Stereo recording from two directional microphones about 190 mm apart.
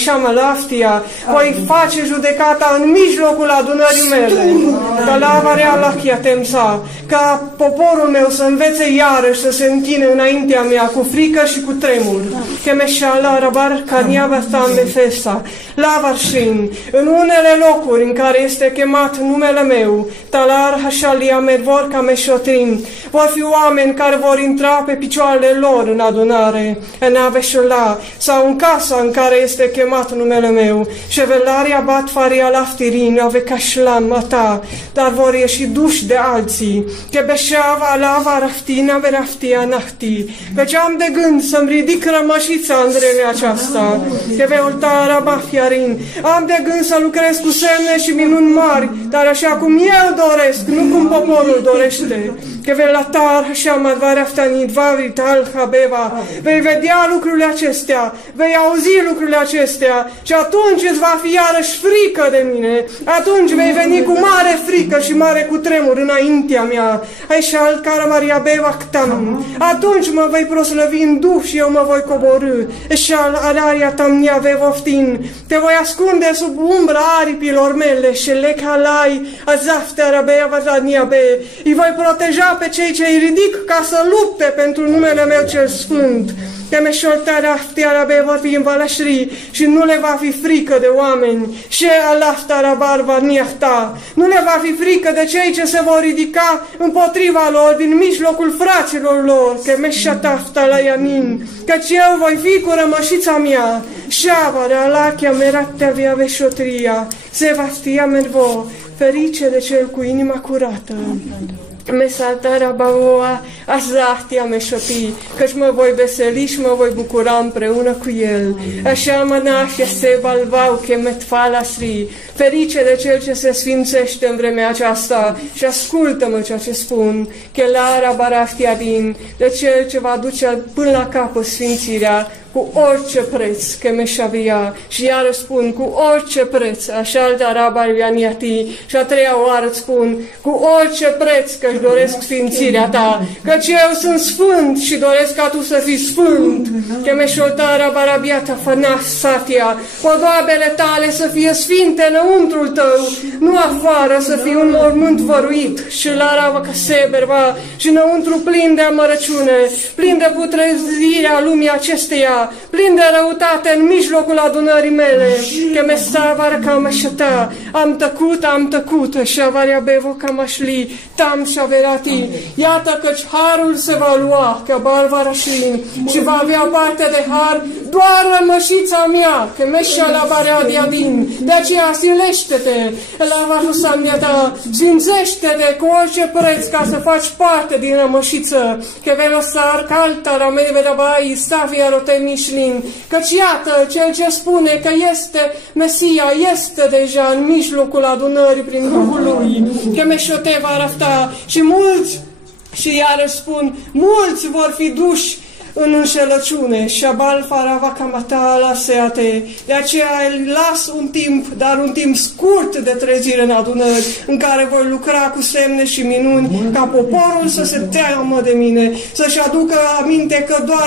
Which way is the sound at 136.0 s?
Centre (ahead or behind).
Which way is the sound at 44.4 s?
Centre (ahead or behind).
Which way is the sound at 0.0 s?
10° left (ahead or behind).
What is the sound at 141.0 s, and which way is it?
Speech, centre (ahead or behind).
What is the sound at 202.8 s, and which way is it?
Speech, 35° left (ahead or behind).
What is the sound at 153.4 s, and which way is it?
Speech, centre (ahead or behind).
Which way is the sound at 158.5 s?
5° left (ahead or behind).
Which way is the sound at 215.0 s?
45° left (ahead or behind).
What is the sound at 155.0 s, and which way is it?
A man's voice, centre (ahead or behind).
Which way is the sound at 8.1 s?
5° left (ahead or behind).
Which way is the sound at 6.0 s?
10° left (ahead or behind).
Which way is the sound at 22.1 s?
5° left (ahead or behind).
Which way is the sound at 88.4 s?
Centre (ahead or behind).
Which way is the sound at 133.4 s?
Centre (ahead or behind).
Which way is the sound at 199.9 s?
35° left (ahead or behind).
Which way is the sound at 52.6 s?
Centre (ahead or behind).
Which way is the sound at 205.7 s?
35° left (ahead or behind).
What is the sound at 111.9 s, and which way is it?
Speech, centre (ahead or behind).